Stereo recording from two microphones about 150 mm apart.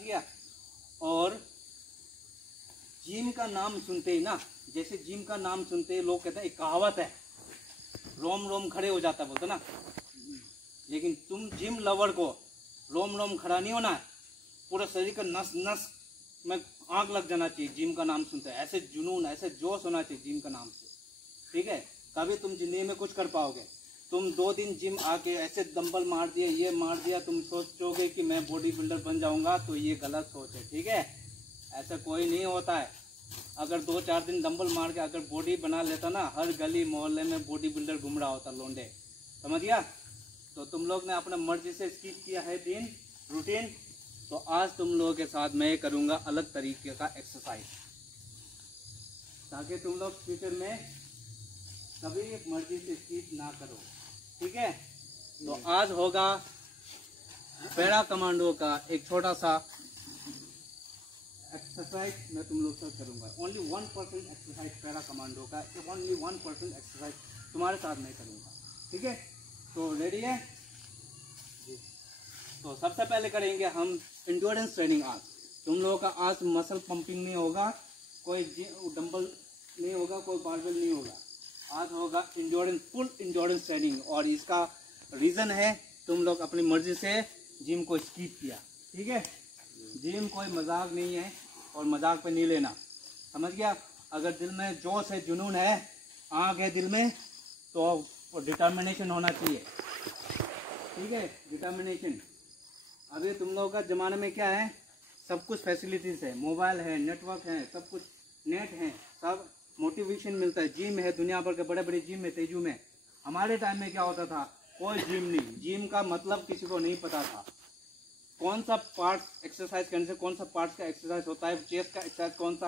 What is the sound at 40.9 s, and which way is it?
Speech, 10° right (ahead or behind).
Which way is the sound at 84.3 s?
25° right (ahead or behind).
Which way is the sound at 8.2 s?
5° right (ahead or behind).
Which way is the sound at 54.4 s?
5° right (ahead or behind).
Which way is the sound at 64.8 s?
30° right (ahead or behind).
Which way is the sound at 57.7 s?
10° right (ahead or behind).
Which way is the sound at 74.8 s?
35° right (ahead or behind).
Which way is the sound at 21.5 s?
15° right (ahead or behind).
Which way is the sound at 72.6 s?
10° right (ahead or behind).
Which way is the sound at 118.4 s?
15° right (ahead or behind).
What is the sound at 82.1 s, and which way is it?
Speech, 30° right (ahead or behind).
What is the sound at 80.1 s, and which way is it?
Speech, 35° right (ahead or behind).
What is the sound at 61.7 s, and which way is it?
Speech, 35° right (ahead or behind).